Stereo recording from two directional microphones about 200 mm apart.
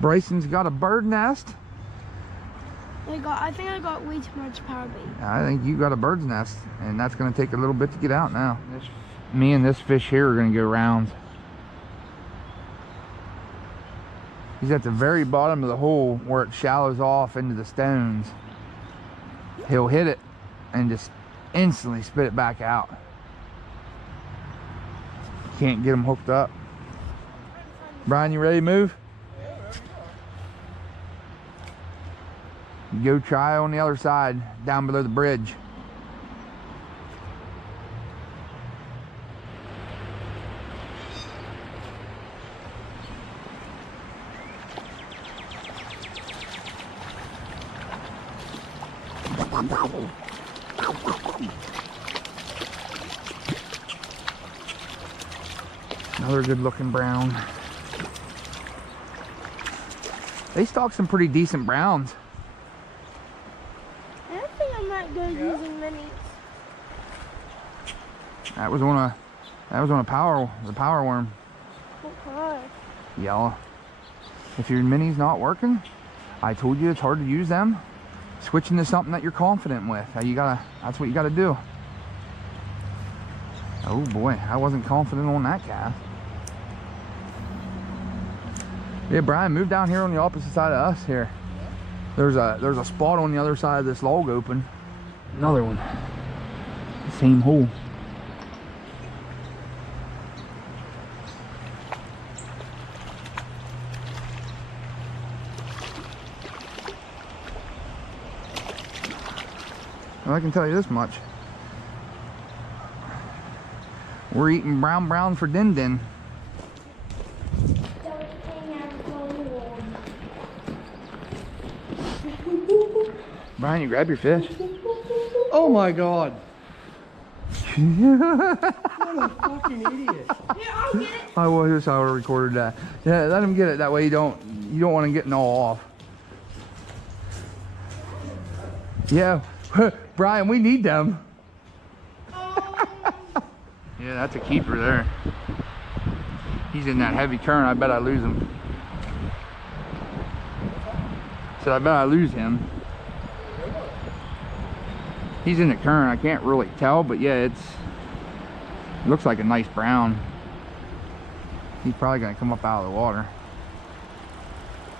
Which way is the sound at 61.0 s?
Centre (ahead or behind).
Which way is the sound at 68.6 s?
20° right (ahead or behind).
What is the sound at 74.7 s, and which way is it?
Speech, 20° right (ahead or behind).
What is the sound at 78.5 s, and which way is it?
Speech, 20° right (ahead or behind).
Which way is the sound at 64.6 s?
Centre (ahead or behind).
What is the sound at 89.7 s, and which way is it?
Speech, 20° right (ahead or behind).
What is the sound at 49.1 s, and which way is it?
Boat, centre (ahead or behind).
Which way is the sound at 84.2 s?
20° right (ahead or behind).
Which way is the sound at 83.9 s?
5° right (ahead or behind).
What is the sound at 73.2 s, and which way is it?
Speech, 20° right (ahead or behind).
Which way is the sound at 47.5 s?
Centre (ahead or behind).